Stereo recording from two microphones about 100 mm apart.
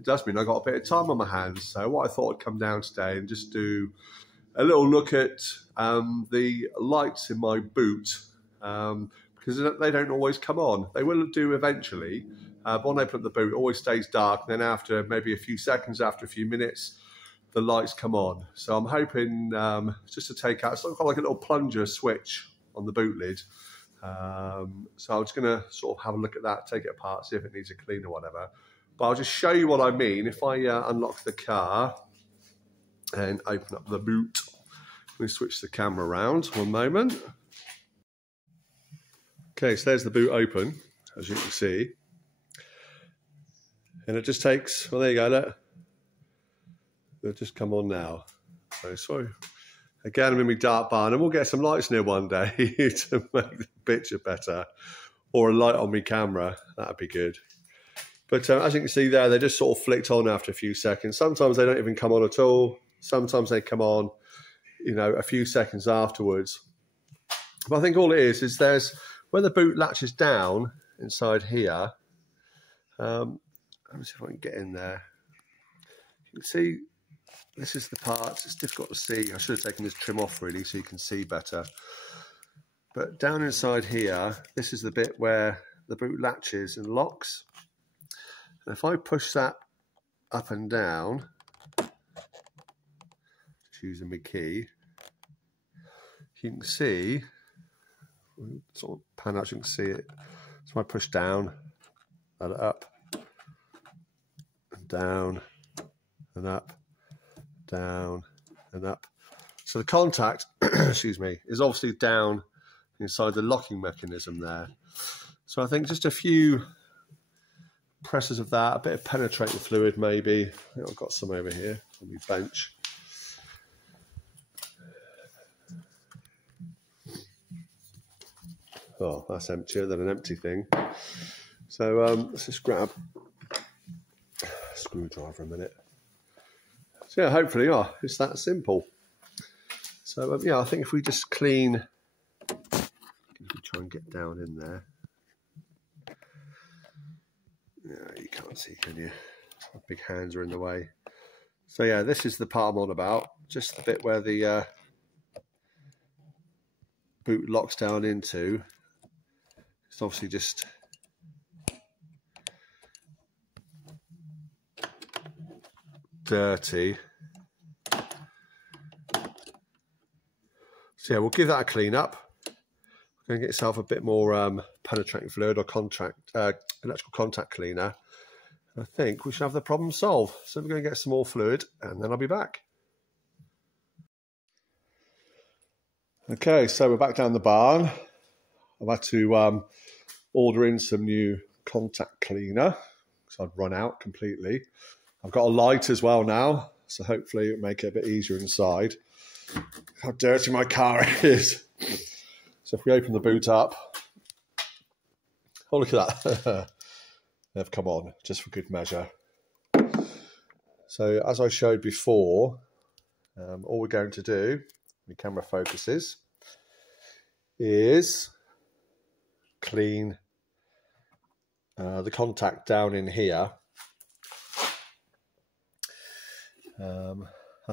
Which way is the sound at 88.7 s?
35° left (ahead or behind).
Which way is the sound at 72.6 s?
40° left (ahead or behind).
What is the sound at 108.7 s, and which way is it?
Speech, 30° left (ahead or behind).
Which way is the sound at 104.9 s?
35° left (ahead or behind).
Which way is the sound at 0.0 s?
5° left (ahead or behind).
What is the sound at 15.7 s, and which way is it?
Speech, 20° left (ahead or behind).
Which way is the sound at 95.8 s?
40° left (ahead or behind).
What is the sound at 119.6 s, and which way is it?
Speech, 70° left (ahead or behind).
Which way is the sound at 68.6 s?
45° left (ahead or behind).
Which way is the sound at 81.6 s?
40° left (ahead or behind).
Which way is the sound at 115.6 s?
55° left (ahead or behind).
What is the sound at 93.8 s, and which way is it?
Speech, 30° left (ahead or behind).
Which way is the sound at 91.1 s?
35° left (ahead or behind).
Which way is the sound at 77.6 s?
35° left (ahead or behind).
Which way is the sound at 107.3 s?
25° left (ahead or behind).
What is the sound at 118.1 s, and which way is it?
Speech, 65° left (ahead or behind).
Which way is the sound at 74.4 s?
25° left (ahead or behind).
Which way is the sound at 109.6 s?
70° left (ahead or behind).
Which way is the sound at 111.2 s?
50° left (ahead or behind).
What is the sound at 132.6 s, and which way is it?
Speech, 25° left (ahead or behind).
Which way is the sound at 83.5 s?
35° left (ahead or behind).